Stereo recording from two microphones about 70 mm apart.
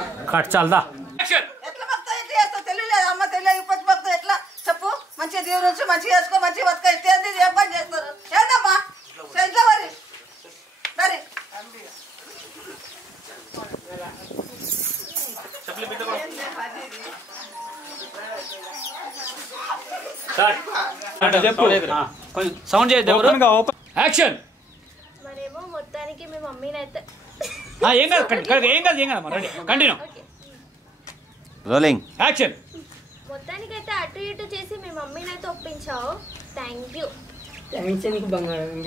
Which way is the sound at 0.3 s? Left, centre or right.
Right.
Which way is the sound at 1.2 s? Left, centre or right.
Centre.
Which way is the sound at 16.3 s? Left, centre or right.
Centre.